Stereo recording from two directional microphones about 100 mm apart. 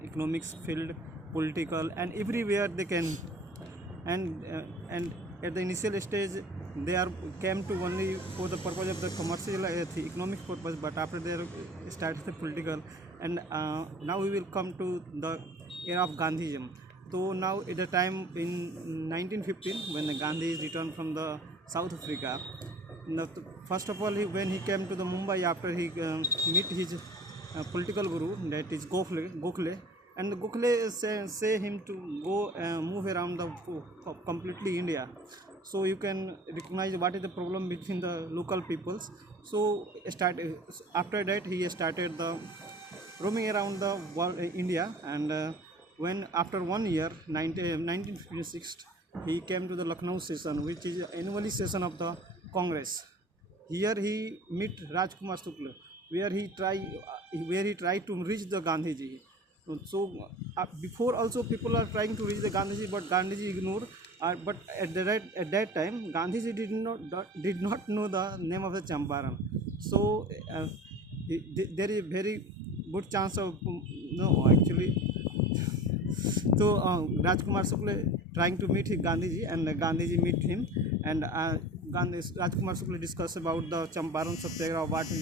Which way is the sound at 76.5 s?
45° right (ahead or behind).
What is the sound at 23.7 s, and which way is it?
Speech, 30° right (ahead or behind).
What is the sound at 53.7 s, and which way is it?
Speech, 40° right (ahead or behind).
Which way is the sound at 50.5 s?
35° right (ahead or behind).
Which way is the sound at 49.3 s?
45° right (ahead or behind).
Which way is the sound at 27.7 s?
30° right (ahead or behind).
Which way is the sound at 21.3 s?
35° right (ahead or behind).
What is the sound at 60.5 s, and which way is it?
Speech, 30° right (ahead or behind).